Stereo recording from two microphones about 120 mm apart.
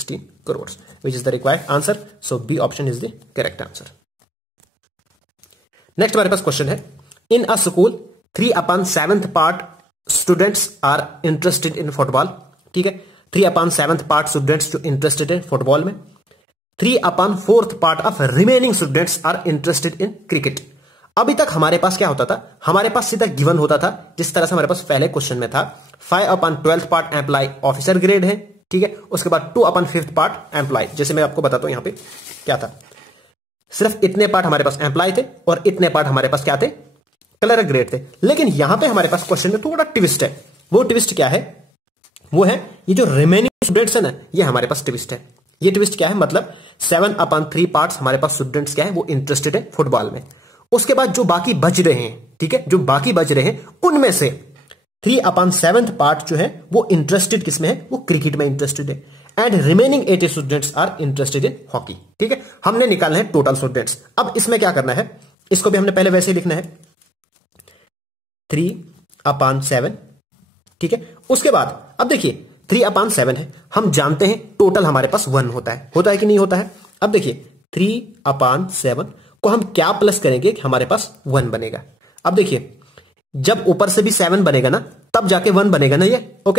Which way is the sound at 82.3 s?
45° left (ahead or behind).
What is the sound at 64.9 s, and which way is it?
Speech, 40° left (ahead or behind).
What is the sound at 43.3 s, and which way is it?
Speech, 55° left (ahead or behind).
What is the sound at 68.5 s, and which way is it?
Speech, 45° left (ahead or behind).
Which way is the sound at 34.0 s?
30° left (ahead or behind).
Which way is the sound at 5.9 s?
40° left (ahead or behind).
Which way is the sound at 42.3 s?
55° left (ahead or behind).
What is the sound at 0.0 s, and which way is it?
Speech, 30° left (ahead or behind).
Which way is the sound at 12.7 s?
40° left (ahead or behind).